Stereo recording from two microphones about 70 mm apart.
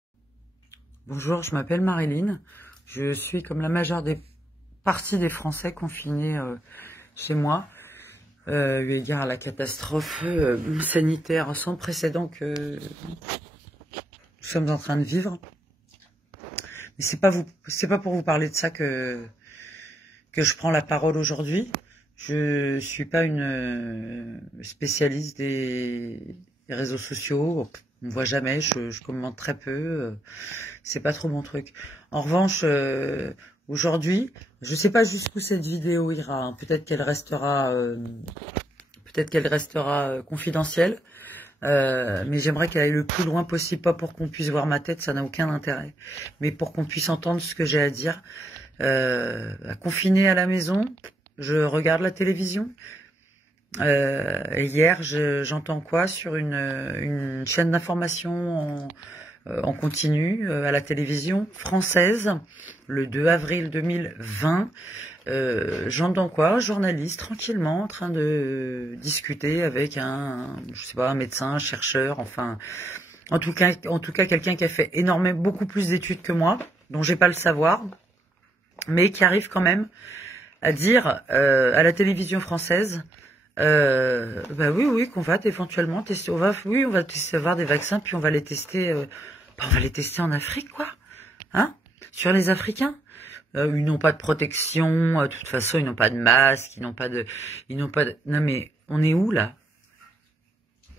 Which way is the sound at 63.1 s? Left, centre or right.
Right.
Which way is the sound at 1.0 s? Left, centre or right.
Left.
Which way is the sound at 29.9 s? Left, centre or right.
Right.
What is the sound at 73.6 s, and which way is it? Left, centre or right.
Speech, left.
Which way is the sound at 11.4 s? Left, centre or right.
Left.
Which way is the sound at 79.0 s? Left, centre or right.
Left.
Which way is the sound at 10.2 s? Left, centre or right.
Centre.